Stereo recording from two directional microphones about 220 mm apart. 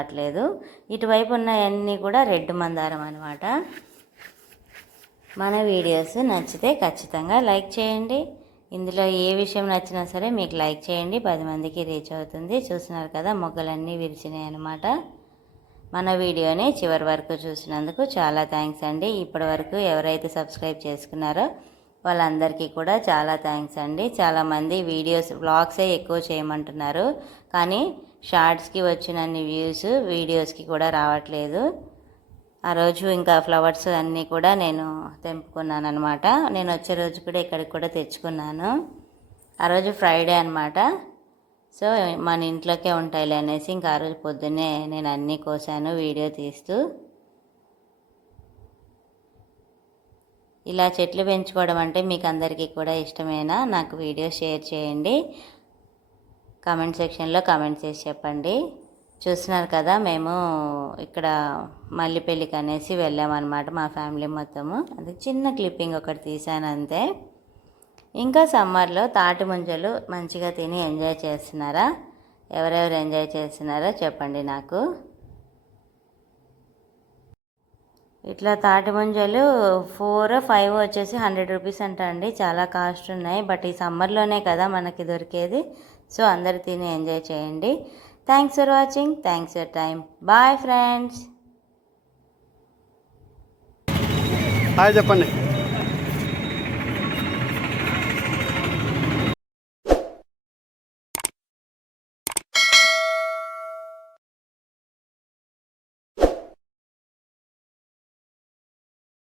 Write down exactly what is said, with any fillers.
అట్లేదు. ఇటువైపు ఉన్నవన్నీ కూడా రెడ్ మందారం అనమాట. మన వీడియోస్ నచ్చితే ఖచ్చితంగా లైక్ చేయండి. ఇందులో ఏ విషయం నచ్చినా సరే మీకు లైక్ చేయండి, పది మందికి రీచ్ అవుతుంది. చూస్తున్నారు కదా మొగ్గలన్నీ విరిచినాయి అనమాట. మన వీడియోని చివరి వరకు చూసినందుకు చాలా థ్యాంక్స్ అండి. ఇప్పటి వరకు ఎవరైతే సబ్స్క్రైబ్ చేసుకున్నారో వాళ్ళందరికీ కూడా చాలా థ్యాంక్స్ అండి. చాలామంది వీడియోస్ వ్లాగ్సే ఎక్కువ చేయమంటున్నారు, కానీ షార్ట్స్కి వచ్చినన్ని వ్యూస్ వీడియోస్కి కూడా రావట్లేదు. ఆ రోజు ఇంకా ఫ్లవర్స్ అన్నీ కూడా నేను తెంపుకున్నాను అనమాట. నేను వచ్చే రోజు కూడా ఇక్కడికి కూడా తెచ్చుకున్నాను. ఆ రోజు ఫ్రైడే అనమాట. సో మన ఇంట్లోకే ఉంటాయిలే అనేసి ఇంకా ఆ రోజు పొద్దున్నే నేను అన్నీ కోసాను వీడియో తీస్తూ. ఇలా చెట్లు పెంచుకోవడం అంటే మీకు అందరికీ కూడా ఇష్టమేనా? నాకు వీడియో షేర్ చేయండి, కామెంట్ సెక్షన్లో కామెంట్ చేసి చెప్పండి. చూస్తున్నారు కదా మేము ఇక్కడ మల్లిపల్లికి అనేసి వెళ్ళామన్నమాట మా ఫ్యామిలీ మొత్తము. అది చిన్న క్లిప్పింగ్ ఒకటి తీసాను అంతే. ఇంకా సమ్మర్లో తాటి ముంజలు మంచిగా తిని ఎంజాయ్ చేస్తున్నారా? ఎవరెవరు ఎంజాయ్ చేస్తున్నారో చెప్పండి నాకు. ఇట్లా తాటి ముంజలు ఫోర్ ఫైవ్ వచ్చేసి హండ్రెడ్ రూపీస్ అంట అండి, చాలా కాస్ట్ ఉన్నాయి. బట్ ఈ సమ్మర్లోనే కదా మనకి దొరికేది. సో అందరు తిని ఎంజాయ్ చేయండి. Thanks for watching, thanks for time. Bye friends. Hi చెప్పండి.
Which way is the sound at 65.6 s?
15° right (ahead or behind).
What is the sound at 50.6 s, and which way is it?
Speech, 20° right (ahead or behind).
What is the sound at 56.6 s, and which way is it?
A woman's voice, 20° right (ahead or behind).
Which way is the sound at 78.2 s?
15° right (ahead or behind).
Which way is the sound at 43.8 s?
20° right (ahead or behind).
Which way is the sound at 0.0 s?
10° right (ahead or behind).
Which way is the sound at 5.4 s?
15° right (ahead or behind).